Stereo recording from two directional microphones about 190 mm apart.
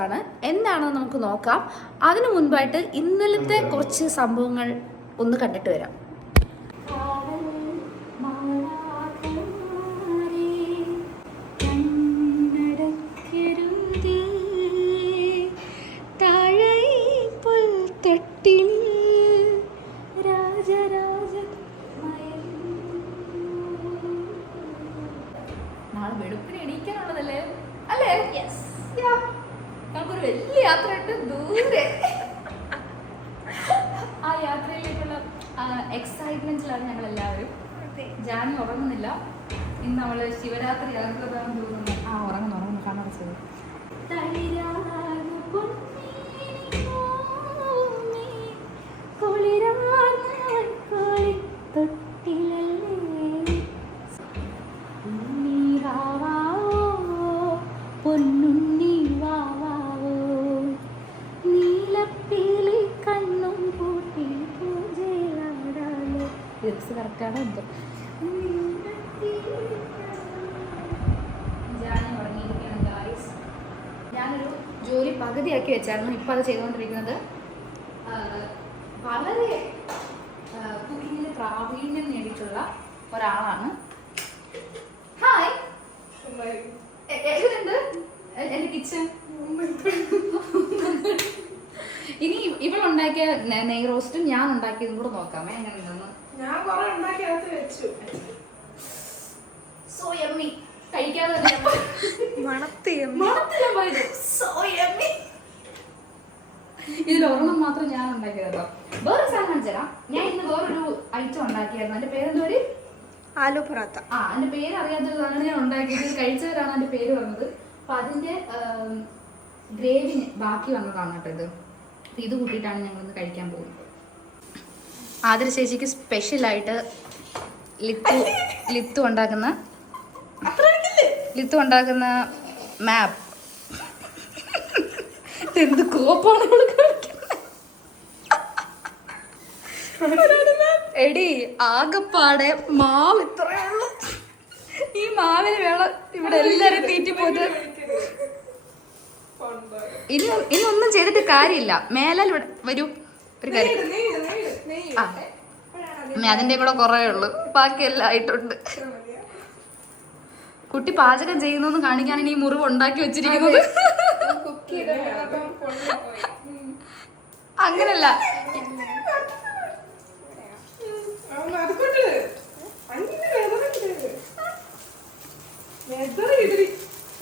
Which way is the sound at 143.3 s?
10° right (ahead or behind).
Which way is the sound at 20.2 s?
60° right (ahead or behind).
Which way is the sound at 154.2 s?
5° right (ahead or behind).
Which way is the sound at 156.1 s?
5° right (ahead or behind).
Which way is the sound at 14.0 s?
35° right (ahead or behind).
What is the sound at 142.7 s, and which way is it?
A woman's voice, 35° right (ahead or behind).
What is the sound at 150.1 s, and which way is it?
A woman's voice, centre (ahead or behind).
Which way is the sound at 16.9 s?
35° right (ahead or behind).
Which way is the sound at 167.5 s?
Centre (ahead or behind).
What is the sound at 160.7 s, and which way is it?
A woman's voice, 5° right (ahead or behind).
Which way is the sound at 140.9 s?
5° right (ahead or behind).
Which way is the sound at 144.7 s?
5° right (ahead or behind).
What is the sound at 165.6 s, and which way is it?
A woman's voice, centre (ahead or behind).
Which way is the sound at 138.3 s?
Centre (ahead or behind).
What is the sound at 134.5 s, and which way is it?
Laughter, 5° right (ahead or behind).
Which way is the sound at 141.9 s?
25° right (ahead or behind).